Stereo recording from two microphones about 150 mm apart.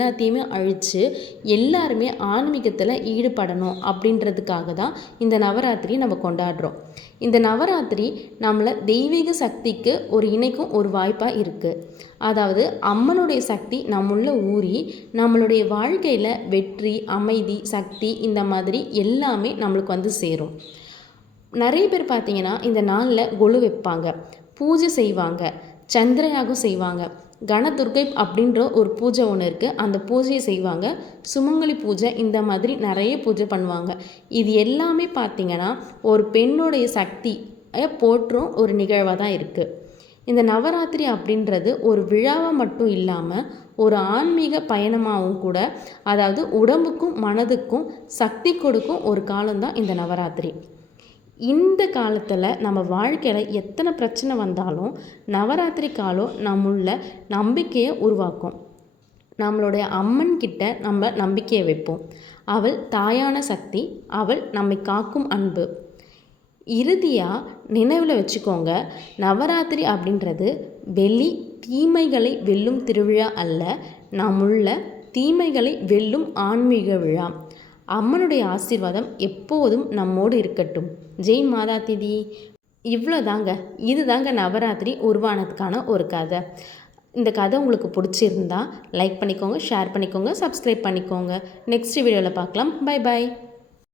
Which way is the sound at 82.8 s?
15° left (ahead or behind).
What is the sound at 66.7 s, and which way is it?
A woman's voice, 20° left (ahead or behind).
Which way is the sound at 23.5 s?
30° left (ahead or behind).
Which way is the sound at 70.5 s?
20° left (ahead or behind).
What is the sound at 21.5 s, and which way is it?
A woman's voice, 30° left (ahead or behind).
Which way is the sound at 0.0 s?
40° left (ahead or behind).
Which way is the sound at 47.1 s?
25° left (ahead or behind).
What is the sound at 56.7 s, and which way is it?
A woman's voice, 25° left (ahead or behind).